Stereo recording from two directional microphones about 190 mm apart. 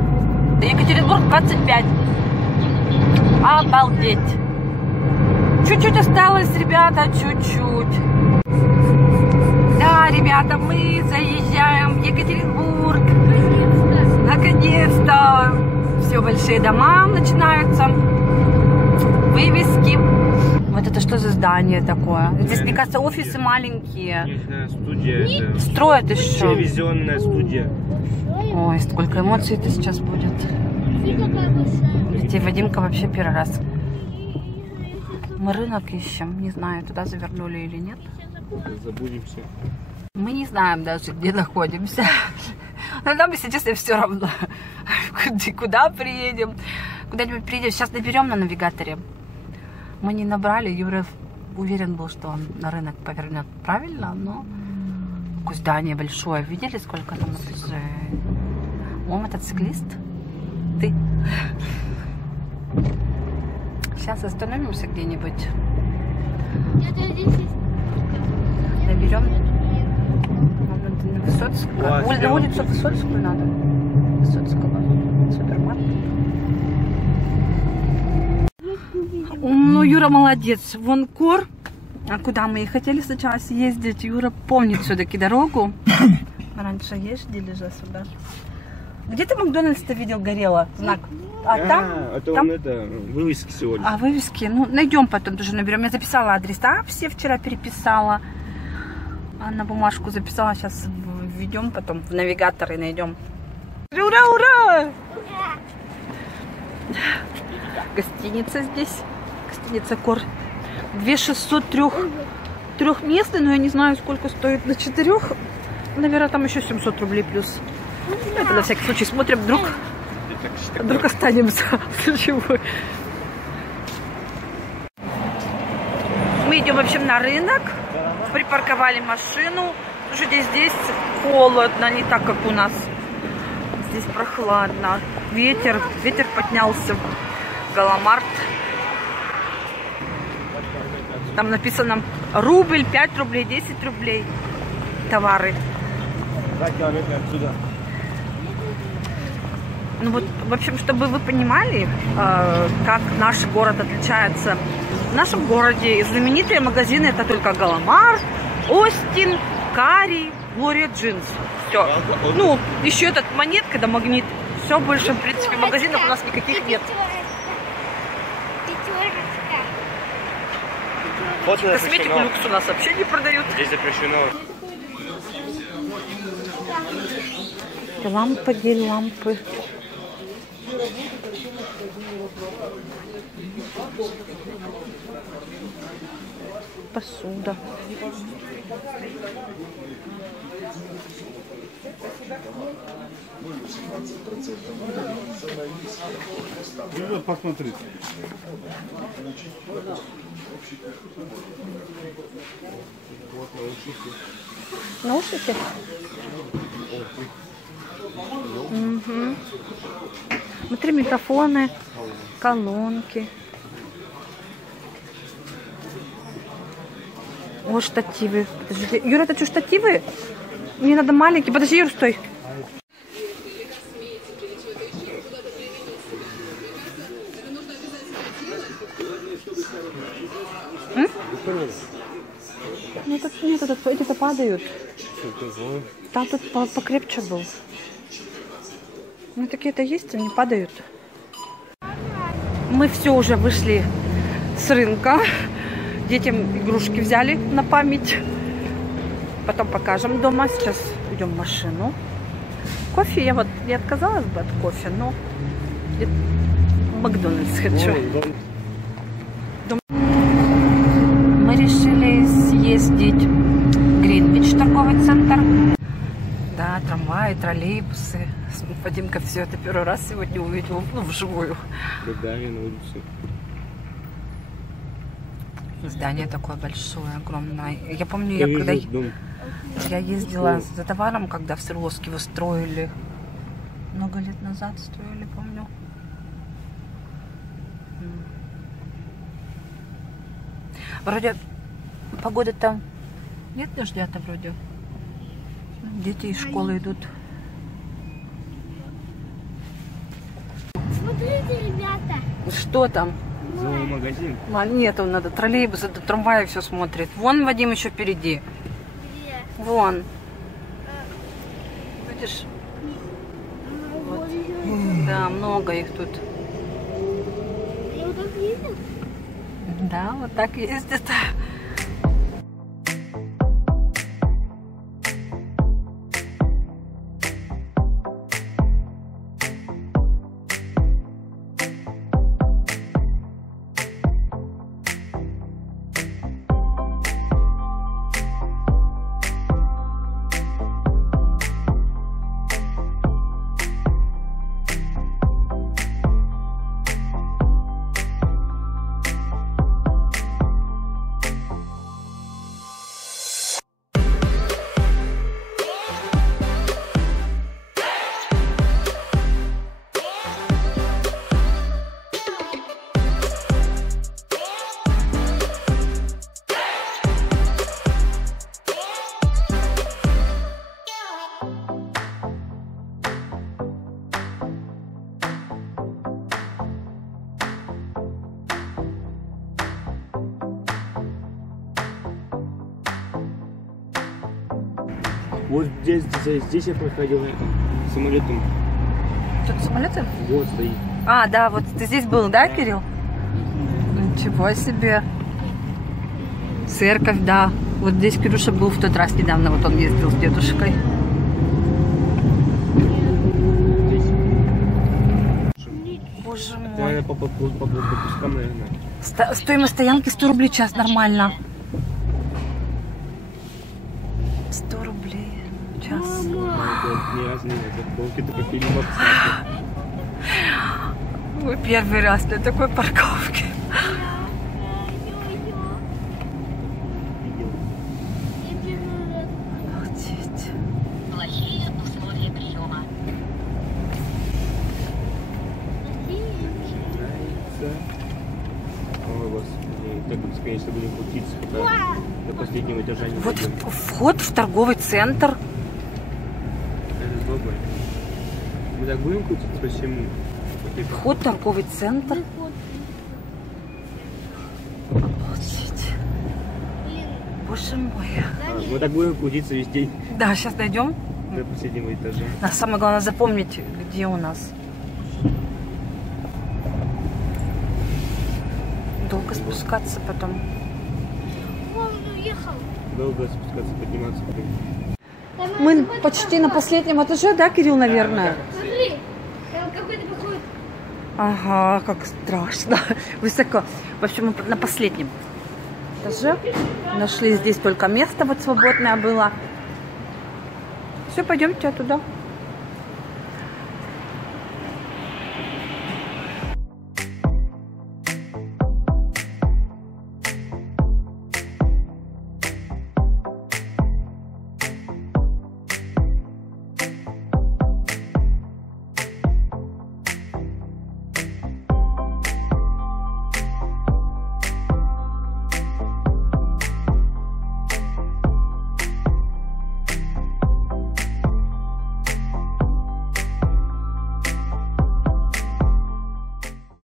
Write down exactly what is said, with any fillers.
Екатеринбург двадцать пять. Обалдеть. Чуть-чуть осталось, ребята, чуть-чуть. Да, ребята, мы заезжаем в Екатеринбург. Наконец-то. Все, большие дома начинаются. Вывески. Вот это что за здание такое? Здесь, мне кажется, офисы маленькие. Не знаю, студия. Строят еще. Телевизионная студия. Ой, столько эмоций-то сейчас будет. Детей Вадимка вообще первый раз. Мы рынок ищем. Не знаю, туда завернули или нет. Забудемся. Мы не знаем даже, где находимся. Но нам, если честно, все равно. Куда приедем? Куда-нибудь приедем. Сейчас наберем на навигаторе. Мы не набрали. Юра уверен был, что он на рынок повернет правильно, но какое здание большое. Видели, сколько там этажей? О, мотоциклист. Ты. Сейчас остановимся где-нибудь. Наберем. На Высоцкого. Ой, на улицу Высоцкую надо. Высоцкого. Супермаркет. Ну, Юра молодец. Вон Кор. А куда мы и хотели сначала съездить? Юра помнит все-таки дорогу. Раньше ездили же сюда. Где ты Макдональдс-то видел, горело знак? А, а там? А то там... это вывески сегодня. А вывески? Ну, найдем потом, тоже наберем. Я записала адреса, все вчера переписала. А на бумажку записала, сейчас введем потом в навигатор и найдем. Ура, ура! Гостиница здесь. Гостиница Кор. две тысячи шестьсот трехместный, но я не знаю, сколько стоит на четырех. Наверное, там еще семьсот рублей плюс. Это на всякий случай смотрим, вдруг, вдруг останемся. Мы идем, в общем, на рынок. Припарковали машину. Слушайте, здесь холодно, не так, как у нас. Здесь прохладно. Ветер, ветер поднялся. Галамарт. Там написано рубль, пять рублей, десять рублей. Товары. Ну вот, в общем, чтобы вы понимали, э, как наш город отличается. В нашем городе знаменитые магазины это только Галамарт, Остин, Кари, Глория Джинс. Все. Ну, еще этот Монетка, да Магнит. Все, больше, в принципе, магазинов у нас никаких нет. Косметику люкс у нас вообще не продают. Здесь запрещено. Лампы, гель, лампы. Посуда. Вот посмотрите. Наушники? Угу. Смотри, микрофоны, колонки. Вот штативы. Подожди. Юра, это что, штативы? Мне надо маленькие. Подожди, Юр, стой. М? Ну, этот, нет, этот, эти-то падают. Там тут покрепче был. Ну, такие-то есть, они падают. Мы все уже вышли с рынка. Детям игрушки взяли на память. Потом покажем дома. Сейчас идем в машину. Кофе я вот не отказалась бы от кофе, но Макдональдс хочу. Мы решили съездить в Гринвич, торговый центр. Да, трамваи, троллейбусы. Вадимка все это первый раз сегодня увидел, ну, вживую. Здание на улице. Здание такое большое, огромное. Я помню, я, я когда я ездила за товаром, когда в Свердловске его строили. Много лет назад строили, помню. Вроде погода там нет дождя-то вроде. Дети из школы идут. Смотрите, ребята. Что там? Зоомагазин. Нет, он надо троллейбусы, до трамвая все смотрит. Вон Вадим еще впереди. Где? Вон. А. Видишь? Вот. Да, много их тут. И вот так ездят? Да, вот так ездят. Вот здесь, здесь, здесь я проходил самолетом. Тут самолеты? Вот стоит. А, да, вот ты здесь был, да, Кирилл? Ничего себе. Церковь, да. Вот здесь Кирюша был в тот раз недавно, вот он ездил с дедушкой. Боже мой. Наверное, по, по, по, по, по пускам, наверное. Сто, стоимость стоянки сто рублей в час, нормально. сто рублей в час. Вы первый раз на такой парковке. Обалдеть. Плохие условия приема. Ой, господи, так бы, конечно, будем крутиться до последнего этажа. Вот вход в торговый центр. Это добрый. Мы так будем крутиться, почему? Вход в торговый центр. Обалдеть. Боже мой. А, мы так будем крутиться весь день. Да, сейчас дойдем. До последнего этажа. А самое главное запомнить, где у нас. Долго спускаться потом. Он уехал. Долго спускаться, подниматься потом. Мы почти на последнем этаже, да, Кирилл, наверное? Смотри, там какой-то поход. Ага, как страшно. Высоко. В общем, мы на последнем этаже. Нашли здесь только место вот свободное было. Все, пойдемте туда.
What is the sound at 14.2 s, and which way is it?
Speech, 10° right (ahead or behind).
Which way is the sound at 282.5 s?
20° right (ahead or behind).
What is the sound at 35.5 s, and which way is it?
Speech, 5° right (ahead or behind).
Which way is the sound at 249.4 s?
5° right (ahead or behind).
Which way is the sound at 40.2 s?
5° right (ahead or behind).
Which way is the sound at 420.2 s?
Centre (ahead or behind).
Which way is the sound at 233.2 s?
20° right (ahead or behind).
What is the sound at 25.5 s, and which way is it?
Speech, 10° left (ahead or behind).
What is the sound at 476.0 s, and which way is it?
A woman's voice, 15° right (ahead or behind).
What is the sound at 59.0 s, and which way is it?
Speech, 10° right (ahead or behind).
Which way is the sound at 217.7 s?
5° right (ahead or behind).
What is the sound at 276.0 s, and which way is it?
Speech, centre (ahead or behind).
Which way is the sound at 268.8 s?
5° left (ahead or behind).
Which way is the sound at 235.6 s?
30° right (ahead or behind).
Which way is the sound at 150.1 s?
10° right (ahead or behind).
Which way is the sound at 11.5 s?
5° right (ahead or behind).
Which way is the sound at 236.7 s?
10° left (ahead or behind).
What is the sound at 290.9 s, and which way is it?
Speech, 5° right (ahead or behind).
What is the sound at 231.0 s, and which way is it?
Music, centre (ahead or behind).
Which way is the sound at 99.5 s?
Centre (ahead or behind).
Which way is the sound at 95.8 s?
10° left (ahead or behind).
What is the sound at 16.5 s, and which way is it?
Speech, 5° right (ahead or behind).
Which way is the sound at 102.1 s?
Centre (ahead or behind).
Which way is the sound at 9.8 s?
5° right (ahead or behind).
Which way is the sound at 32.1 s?
Centre (ahead or behind).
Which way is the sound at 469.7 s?
5° left (ahead or behind).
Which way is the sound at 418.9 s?
Centre (ahead or behind).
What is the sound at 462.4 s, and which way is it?
Speech, 5° left (ahead or behind).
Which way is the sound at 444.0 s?
Centre (ahead or behind).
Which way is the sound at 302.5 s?
20° left (ahead or behind).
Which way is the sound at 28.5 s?
10° right (ahead or behind).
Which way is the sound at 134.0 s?
10° right (ahead or behind).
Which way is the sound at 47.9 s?
5° right (ahead or behind).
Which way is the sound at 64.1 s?
15° right (ahead or behind).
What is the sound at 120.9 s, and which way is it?
Speech, 10° left (ahead or behind).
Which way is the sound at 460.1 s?
Centre (ahead or behind).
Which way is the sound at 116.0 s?
5° right (ahead or behind).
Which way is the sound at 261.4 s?
5° right (ahead or behind).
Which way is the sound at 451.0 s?
20° left (ahead or behind).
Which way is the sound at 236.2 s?
15° right (ahead or behind).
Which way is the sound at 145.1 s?
10° right (ahead or behind).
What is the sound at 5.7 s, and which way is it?
Speech, 5° right (ahead or behind).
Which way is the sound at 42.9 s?
10° right (ahead or behind).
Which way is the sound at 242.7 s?
5° right (ahead or behind).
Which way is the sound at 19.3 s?
Centre (ahead or behind).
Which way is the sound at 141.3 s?
15° right (ahead or behind).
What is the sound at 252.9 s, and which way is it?
A man's voice, 10° right (ahead or behind).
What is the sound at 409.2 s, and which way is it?
Speech, 5° right (ahead or behind).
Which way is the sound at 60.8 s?
Centre (ahead or behind).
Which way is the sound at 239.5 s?
5° right (ahead or behind).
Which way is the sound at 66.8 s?
30° left (ahead or behind).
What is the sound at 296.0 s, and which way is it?
Speech, 10° right (ahead or behind).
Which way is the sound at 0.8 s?
5° right (ahead or behind).